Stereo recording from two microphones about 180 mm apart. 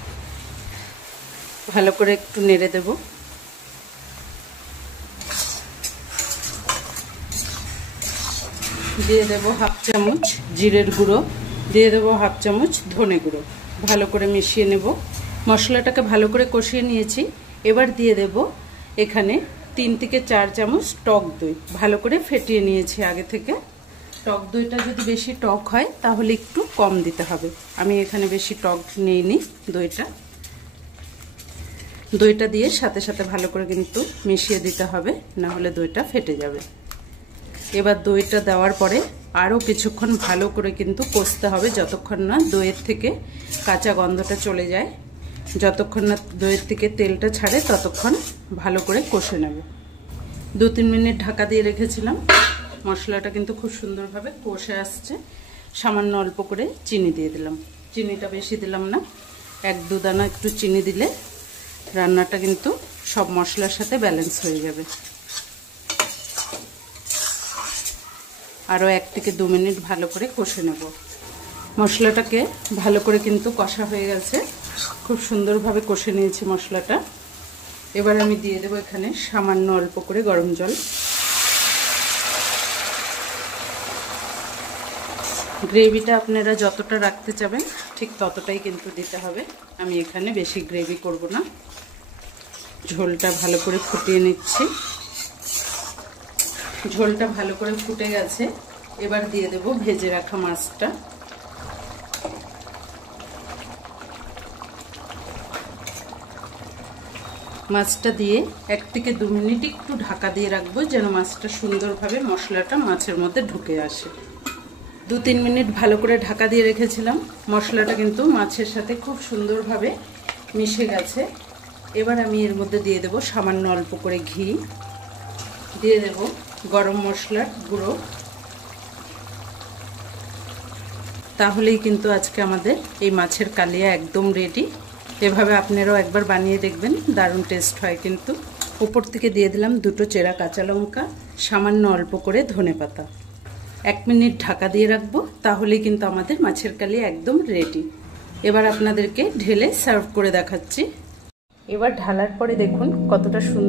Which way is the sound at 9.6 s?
50° right (ahead or behind).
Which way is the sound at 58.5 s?
75° right (ahead or behind).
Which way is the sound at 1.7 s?
50° right (ahead or behind).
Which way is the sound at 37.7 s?
55° right (ahead or behind).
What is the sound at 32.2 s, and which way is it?
Speech, 60° right (ahead or behind).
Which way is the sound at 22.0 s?
40° right (ahead or behind).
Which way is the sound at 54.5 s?
70° right (ahead or behind).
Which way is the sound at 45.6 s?
55° right (ahead or behind).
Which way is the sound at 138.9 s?
55° right (ahead or behind).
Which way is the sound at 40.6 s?
55° right (ahead or behind).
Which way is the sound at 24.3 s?
75° right (ahead or behind).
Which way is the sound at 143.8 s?
65° right (ahead or behind).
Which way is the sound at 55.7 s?
35° right (ahead or behind).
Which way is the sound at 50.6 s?
45° right (ahead or behind).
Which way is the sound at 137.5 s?
65° right (ahead or behind).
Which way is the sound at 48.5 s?
65° right (ahead or behind).